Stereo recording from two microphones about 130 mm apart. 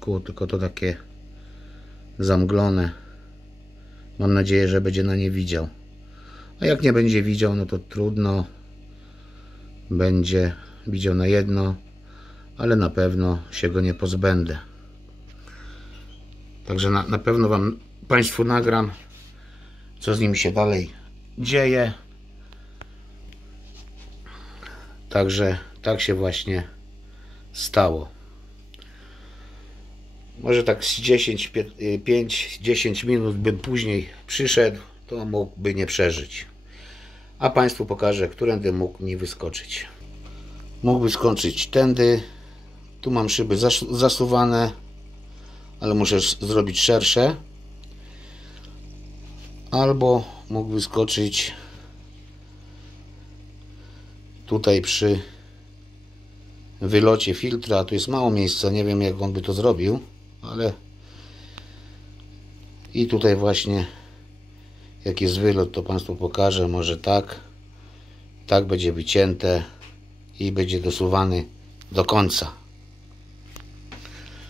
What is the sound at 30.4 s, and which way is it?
Speech, centre (ahead or behind).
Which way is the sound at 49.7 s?
5° right (ahead or behind).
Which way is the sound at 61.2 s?
Centre (ahead or behind).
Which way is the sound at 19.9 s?
5° right (ahead or behind).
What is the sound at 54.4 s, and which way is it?
Speech, centre (ahead or behind).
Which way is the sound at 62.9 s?
5° right (ahead or behind).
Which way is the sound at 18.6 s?
Centre (ahead or behind).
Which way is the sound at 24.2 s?
5° right (ahead or behind).